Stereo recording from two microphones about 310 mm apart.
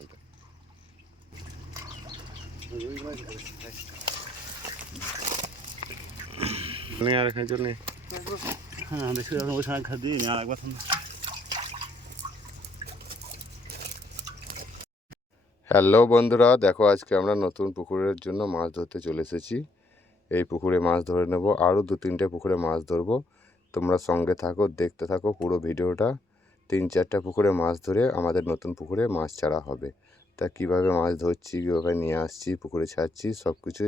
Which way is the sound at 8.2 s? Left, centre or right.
Centre.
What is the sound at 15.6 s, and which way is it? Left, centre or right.
Speech, centre.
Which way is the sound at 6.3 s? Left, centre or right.
Centre.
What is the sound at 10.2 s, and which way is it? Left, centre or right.
Liquid, centre.